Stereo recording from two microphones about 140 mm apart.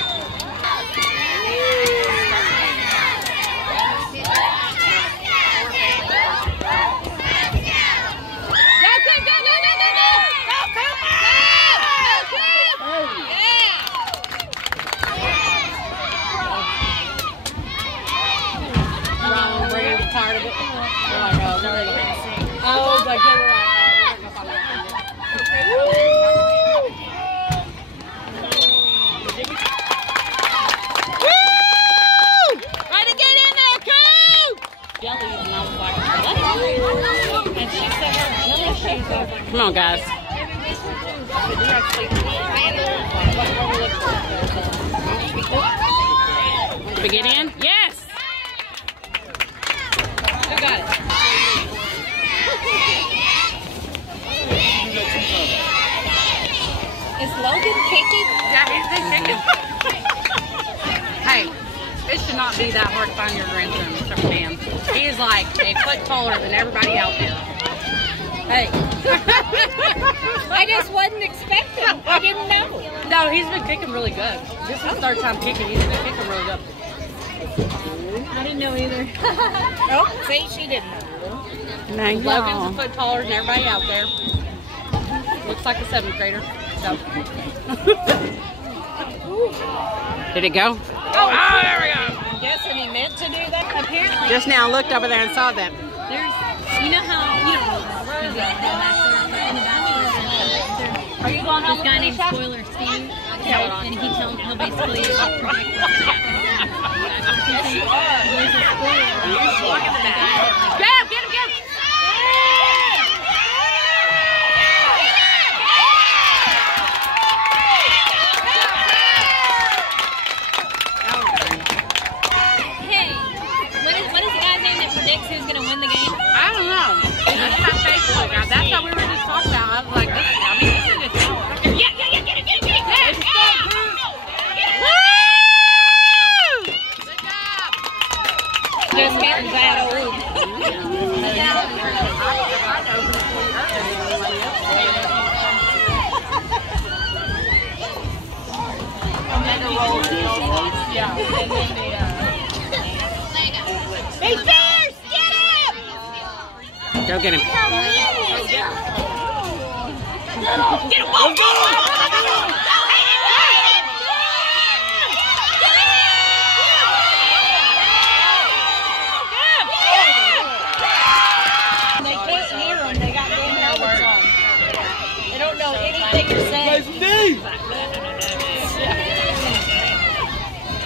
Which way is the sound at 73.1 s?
25° right (ahead or behind).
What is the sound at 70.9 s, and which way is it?
Speech, 90° right.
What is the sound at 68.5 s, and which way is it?
Speech, 90° right.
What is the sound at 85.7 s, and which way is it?
Speech, 30° right (ahead or behind).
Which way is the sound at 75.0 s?
30° right (ahead or behind).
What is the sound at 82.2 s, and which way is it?
Speech, 30° right (ahead or behind).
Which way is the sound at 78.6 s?
90° right.